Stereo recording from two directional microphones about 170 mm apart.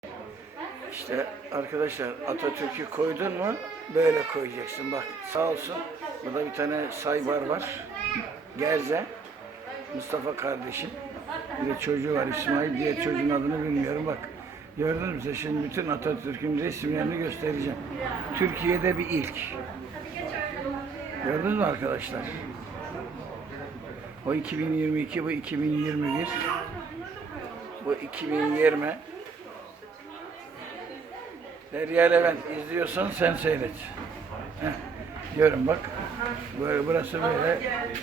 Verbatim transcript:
İşte arkadaşlar, Atatürk'ü koydun mu böyle koyacaksın. Bak sağ olsun burada bir tane saybar var. Gerze. Mustafa kardeşim. Bir de çocuğu var İsmail. Diğer çocuğun adını bilmiyorum bak. Gördünüz mü? Şimdi bütün Atatürk'ün resimlerini göstereceğim. Türkiye'de bir ilk. Gördünüz mü arkadaşlar? O iki bin yirmi iki, bu iki bin yirmi bir. Bu iki bin yirmi. Derya Levent izliyorsan sen seyret. Heh. Görün bak. Böyle burası böyle.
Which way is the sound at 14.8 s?
15° right (ahead or behind).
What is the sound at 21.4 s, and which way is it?
A man's voice, 10° right (ahead or behind).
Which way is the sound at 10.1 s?
15° right (ahead or behind).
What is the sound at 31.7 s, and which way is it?
A man's voice, 10° right (ahead or behind).